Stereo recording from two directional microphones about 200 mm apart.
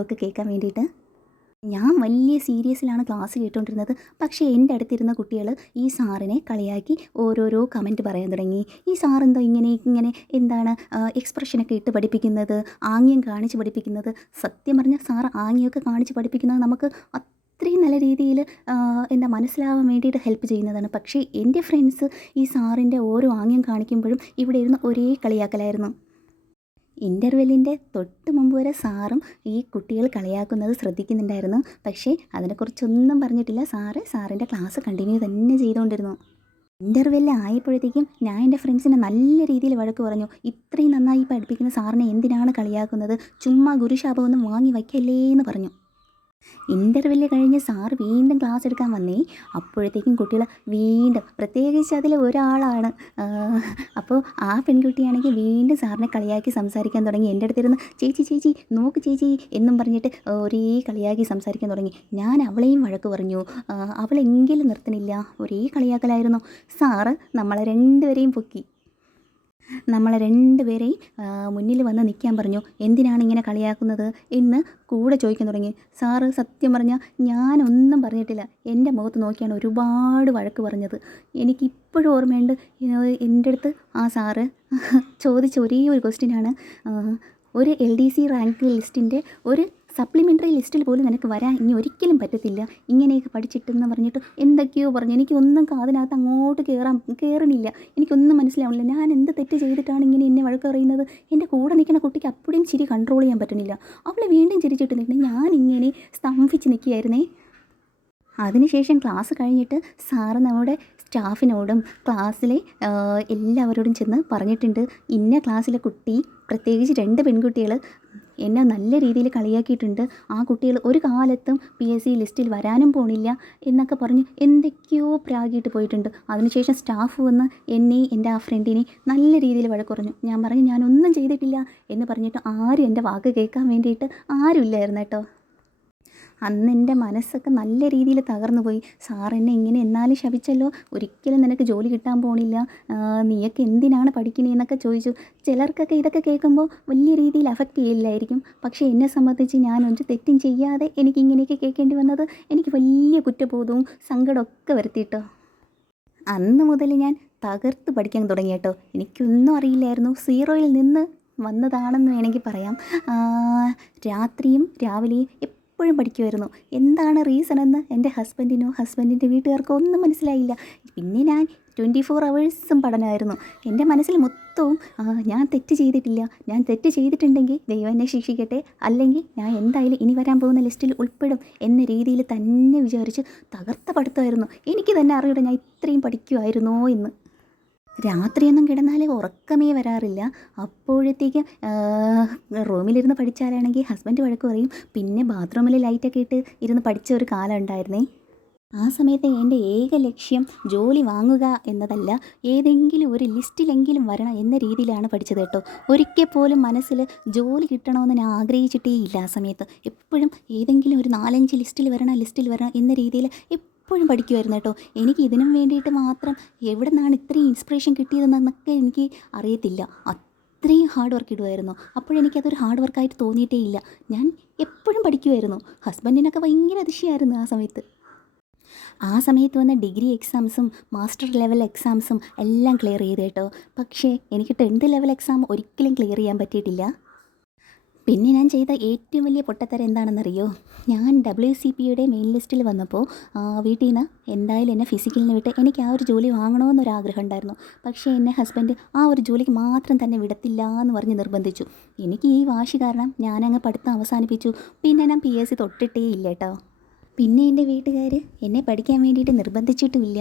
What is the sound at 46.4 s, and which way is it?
A woman's voice, 15° left (ahead or behind).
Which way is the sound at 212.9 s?
40° left (ahead or behind).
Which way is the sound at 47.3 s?
Centre (ahead or behind).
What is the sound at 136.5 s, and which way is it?
A woman's voice, 5° left (ahead or behind).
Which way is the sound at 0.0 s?
Centre (ahead or behind).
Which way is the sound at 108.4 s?
10° left (ahead or behind).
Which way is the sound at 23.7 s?
5° right (ahead or behind).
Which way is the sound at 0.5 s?
15° left (ahead or behind).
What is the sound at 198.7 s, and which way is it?
Speech, 30° left (ahead or behind).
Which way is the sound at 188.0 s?
10° left (ahead or behind).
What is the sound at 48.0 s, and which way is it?
A woman's voice, 20° left (ahead or behind).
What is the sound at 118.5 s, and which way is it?
A woman's voice, 5° right (ahead or behind).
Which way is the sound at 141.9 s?
10° right (ahead or behind).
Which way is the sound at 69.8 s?
5° left (ahead or behind).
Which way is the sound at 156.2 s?
15° left (ahead or behind).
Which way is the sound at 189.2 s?
Centre (ahead or behind).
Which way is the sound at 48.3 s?
5° right (ahead or behind).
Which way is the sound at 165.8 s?
Centre (ahead or behind).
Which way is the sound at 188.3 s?
Centre (ahead or behind).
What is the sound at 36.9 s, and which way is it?
Speech, 15° left (ahead or behind).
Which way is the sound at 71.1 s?
5° right (ahead or behind).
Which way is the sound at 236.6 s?
50° left (ahead or behind).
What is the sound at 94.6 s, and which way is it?
A woman's voice, 5° right (ahead or behind).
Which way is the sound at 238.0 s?
40° left (ahead or behind).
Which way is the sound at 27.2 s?
5° left (ahead or behind).